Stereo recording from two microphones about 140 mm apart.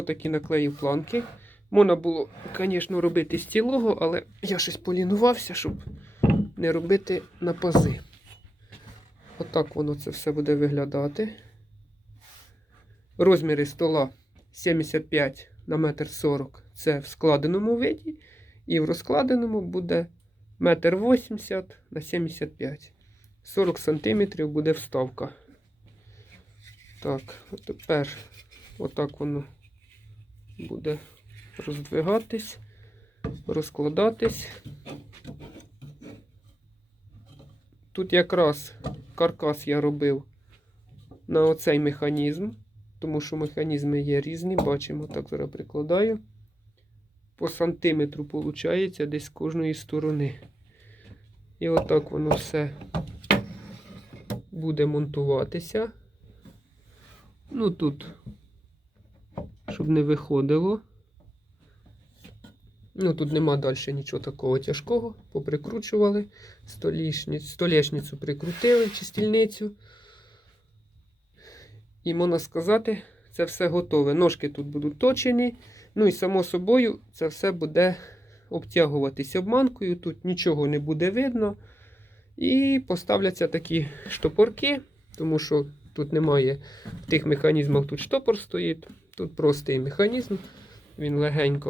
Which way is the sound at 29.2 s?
10° left (ahead or behind).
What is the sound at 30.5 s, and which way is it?
Speech, 10° left (ahead or behind).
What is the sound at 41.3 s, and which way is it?
Speech, 20° left (ahead or behind).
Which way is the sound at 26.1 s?
20° left (ahead or behind).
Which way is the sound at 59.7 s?
5° right (ahead or behind).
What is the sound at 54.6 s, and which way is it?
Speech, 10° left (ahead or behind).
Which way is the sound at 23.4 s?
20° left (ahead or behind).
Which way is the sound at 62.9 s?
30° left (ahead or behind).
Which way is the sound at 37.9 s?
15° left (ahead or behind).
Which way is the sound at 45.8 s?
30° left (ahead or behind).